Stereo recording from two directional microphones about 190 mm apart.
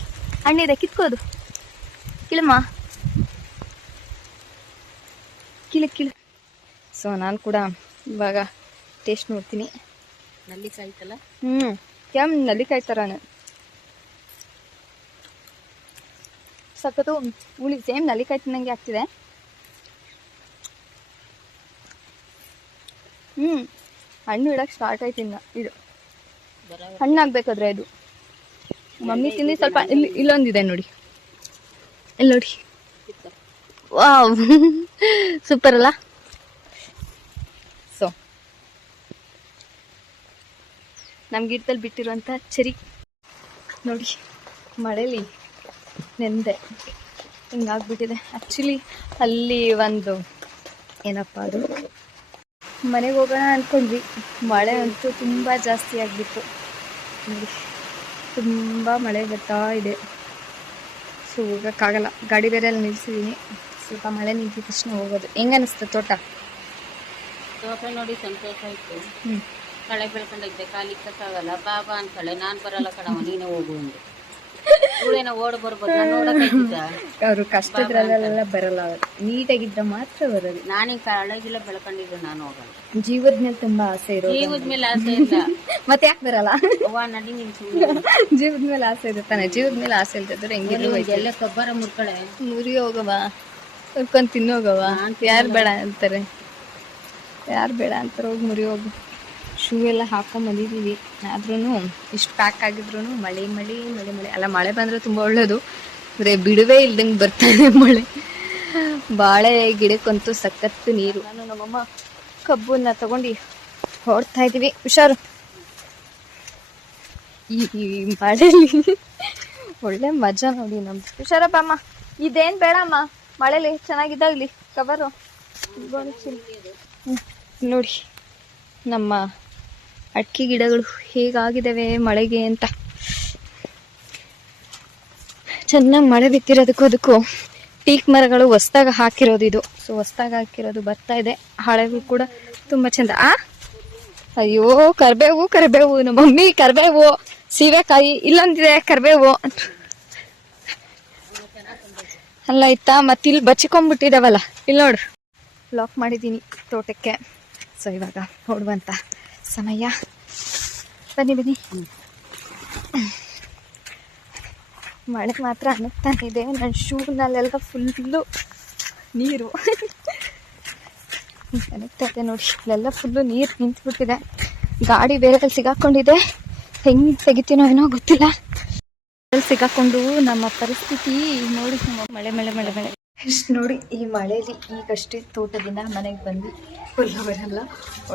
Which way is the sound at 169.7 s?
Centre (ahead or behind).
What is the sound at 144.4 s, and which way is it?
A woman's voice, 25° right (ahead or behind).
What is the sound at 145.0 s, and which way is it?
A woman's voice, 25° right (ahead or behind).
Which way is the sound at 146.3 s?
15° right (ahead or behind).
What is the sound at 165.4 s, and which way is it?
Speech, centre (ahead or behind).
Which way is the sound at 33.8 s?
15° left (ahead or behind).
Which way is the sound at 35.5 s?
15° left (ahead or behind).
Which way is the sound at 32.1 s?
5° left (ahead or behind).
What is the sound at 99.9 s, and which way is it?
Speech, centre (ahead or behind).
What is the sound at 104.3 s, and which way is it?
Speech, 10° right (ahead or behind).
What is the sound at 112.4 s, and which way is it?
Speech, 20° left (ahead or behind).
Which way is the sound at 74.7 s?
15° right (ahead or behind).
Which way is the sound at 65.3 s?
20° right (ahead or behind).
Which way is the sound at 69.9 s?
Centre (ahead or behind).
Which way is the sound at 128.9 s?
5° left (ahead or behind).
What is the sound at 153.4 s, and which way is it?
Speech, 10° right (ahead or behind).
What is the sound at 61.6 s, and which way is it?
Speech, 5° right (ahead or behind).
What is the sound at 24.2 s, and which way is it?
Speech, 5° right (ahead or behind).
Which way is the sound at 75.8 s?
15° right (ahead or behind).